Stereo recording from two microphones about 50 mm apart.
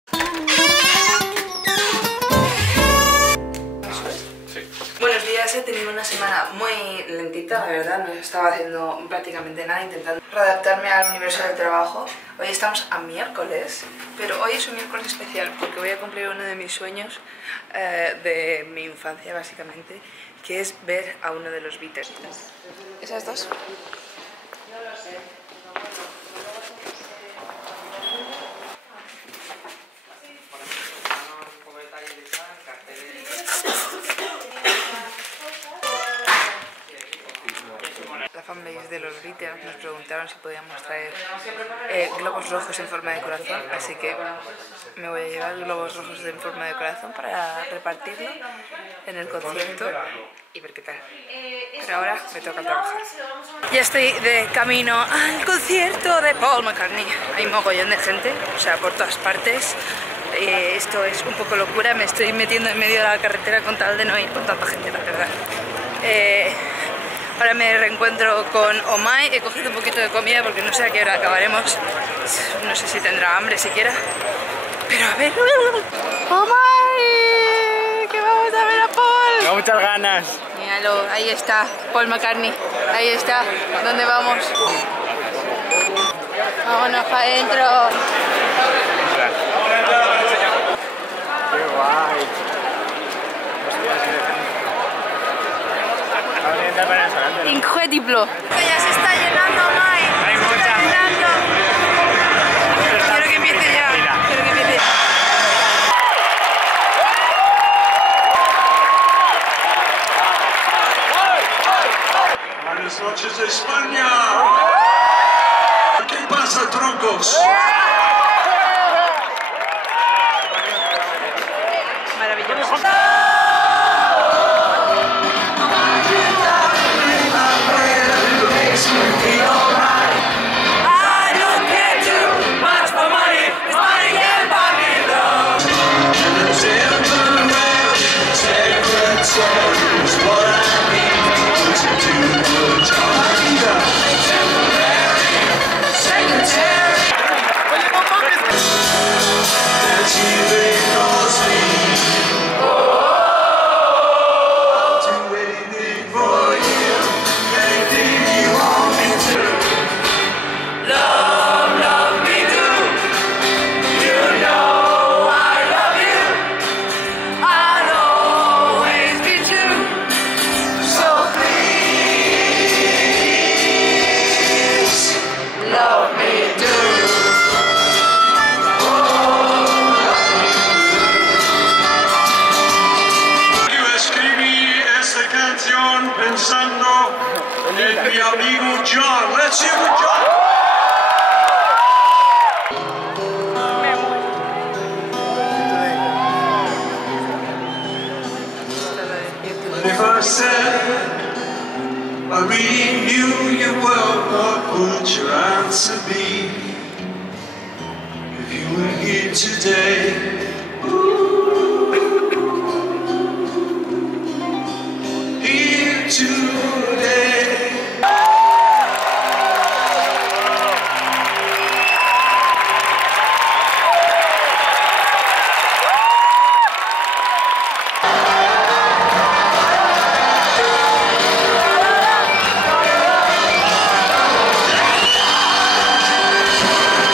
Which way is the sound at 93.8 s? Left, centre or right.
Left.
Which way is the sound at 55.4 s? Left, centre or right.
Centre.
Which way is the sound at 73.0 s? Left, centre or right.
Centre.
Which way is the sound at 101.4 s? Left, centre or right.
Right.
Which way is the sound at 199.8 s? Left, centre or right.
Centre.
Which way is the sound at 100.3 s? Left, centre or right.
Right.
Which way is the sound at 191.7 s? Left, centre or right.
Centre.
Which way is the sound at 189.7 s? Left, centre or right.
Centre.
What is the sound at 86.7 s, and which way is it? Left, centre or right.
A woman's voice, centre.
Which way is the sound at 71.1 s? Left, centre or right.
Centre.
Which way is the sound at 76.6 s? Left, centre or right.
Centre.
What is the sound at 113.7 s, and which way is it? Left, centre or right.
A man's voice, centre.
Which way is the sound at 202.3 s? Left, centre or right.
Centre.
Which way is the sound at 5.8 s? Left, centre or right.
Centre.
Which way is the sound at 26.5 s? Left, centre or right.
Centre.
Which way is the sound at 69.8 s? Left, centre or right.
Centre.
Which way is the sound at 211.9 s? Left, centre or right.
Left.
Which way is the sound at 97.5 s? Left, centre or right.
Left.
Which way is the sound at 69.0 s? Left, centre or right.
Centre.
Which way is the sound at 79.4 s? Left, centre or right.
Left.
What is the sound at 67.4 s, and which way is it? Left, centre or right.
A man's voice, right.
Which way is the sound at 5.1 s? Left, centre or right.
Centre.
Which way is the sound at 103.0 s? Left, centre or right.
Centre.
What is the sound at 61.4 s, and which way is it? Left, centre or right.
Speech, right.